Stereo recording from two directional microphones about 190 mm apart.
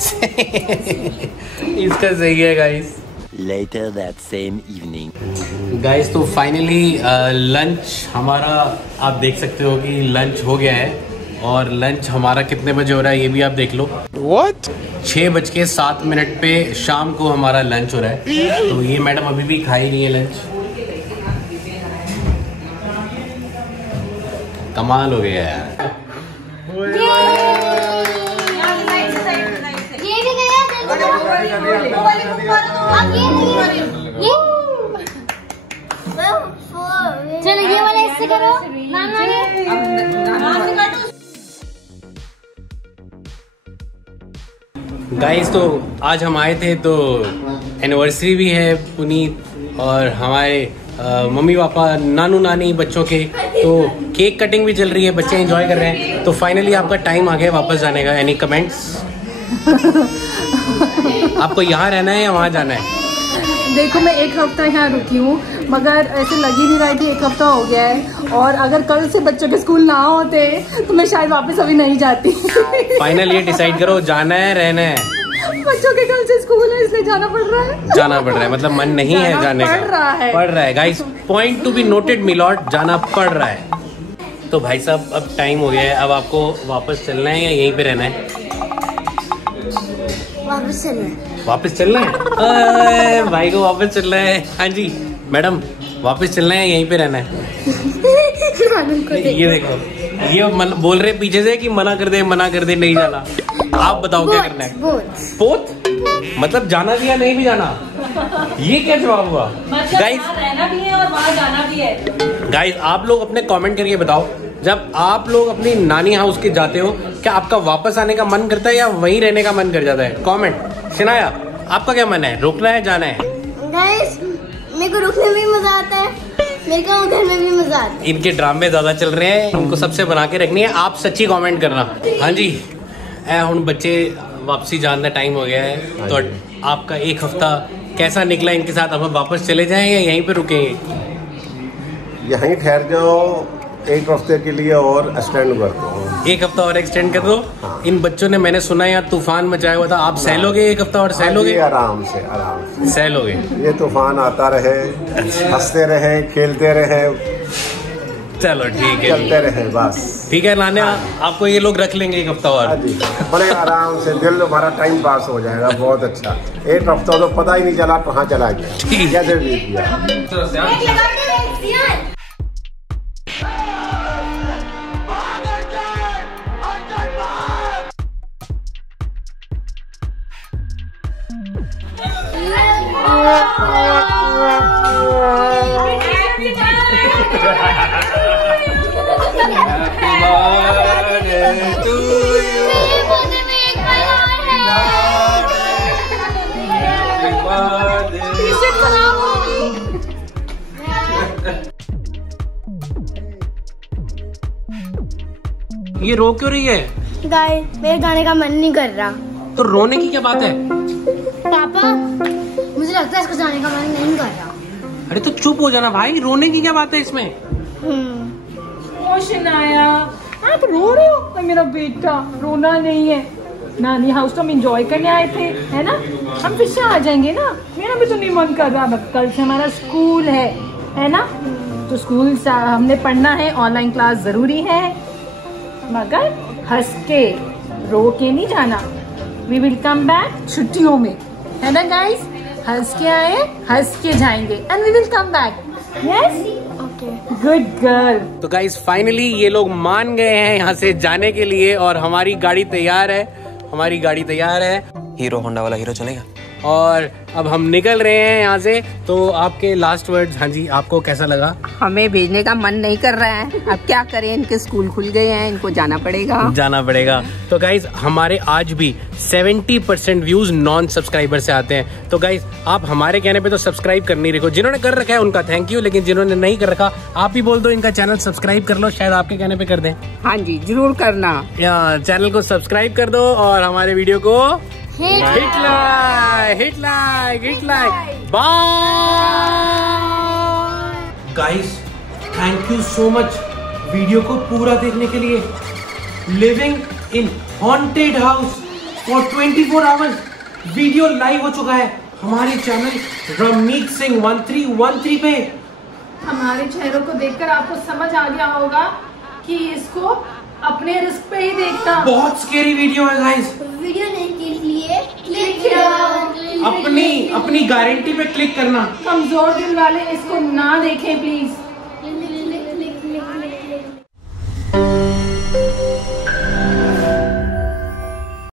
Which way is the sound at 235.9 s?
10° left (ahead or behind).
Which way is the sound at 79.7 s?
20° right (ahead or behind).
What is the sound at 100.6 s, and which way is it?
Speech, centre (ahead or behind).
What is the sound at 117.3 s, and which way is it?
A man's voice, 5° right (ahead or behind).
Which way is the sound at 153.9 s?
15° right (ahead or behind).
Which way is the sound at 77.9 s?
Centre (ahead or behind).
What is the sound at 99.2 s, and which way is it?
Speech, centre (ahead or behind).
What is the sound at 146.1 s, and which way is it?
Speech, centre (ahead or behind).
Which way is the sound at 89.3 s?
Centre (ahead or behind).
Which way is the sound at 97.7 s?
15° right (ahead or behind).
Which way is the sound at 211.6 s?
30° left (ahead or behind).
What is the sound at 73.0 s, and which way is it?
A man's voice, centre (ahead or behind).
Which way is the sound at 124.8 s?
15° right (ahead or behind).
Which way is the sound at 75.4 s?
15° right (ahead or behind).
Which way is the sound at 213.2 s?
15° left (ahead or behind).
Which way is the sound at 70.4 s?
20° right (ahead or behind).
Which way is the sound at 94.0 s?
Centre (ahead or behind).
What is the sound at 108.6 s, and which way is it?
A woman's voice, 10° right (ahead or behind).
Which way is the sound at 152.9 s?
5° left (ahead or behind).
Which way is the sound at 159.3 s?
15° right (ahead or behind).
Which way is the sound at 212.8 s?
Centre (ahead or behind).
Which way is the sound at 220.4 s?
35° left (ahead or behind).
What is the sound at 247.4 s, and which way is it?
Speech, 10° left (ahead or behind).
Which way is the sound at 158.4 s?
5° left (ahead or behind).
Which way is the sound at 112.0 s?
Centre (ahead or behind).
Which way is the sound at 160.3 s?
5° left (ahead or behind).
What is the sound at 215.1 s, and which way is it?
A woman's voice, 15° left (ahead or behind).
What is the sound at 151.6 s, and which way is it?
Speech, 15° right (ahead or behind).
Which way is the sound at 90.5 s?
15° right (ahead or behind).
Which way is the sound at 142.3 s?
15° right (ahead or behind).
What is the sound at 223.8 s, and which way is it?
A woman's voice, 10° left (ahead or behind).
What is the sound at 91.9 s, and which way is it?
A man's voice, centre (ahead or behind).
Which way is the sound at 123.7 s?
15° right (ahead or behind).